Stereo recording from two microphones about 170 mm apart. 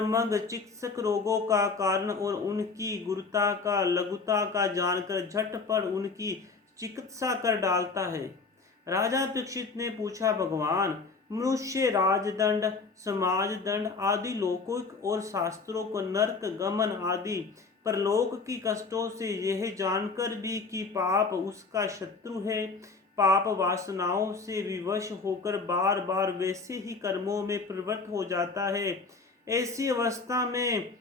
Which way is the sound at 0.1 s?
20° right (ahead or behind).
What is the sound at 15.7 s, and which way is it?
Speech, 15° right (ahead or behind).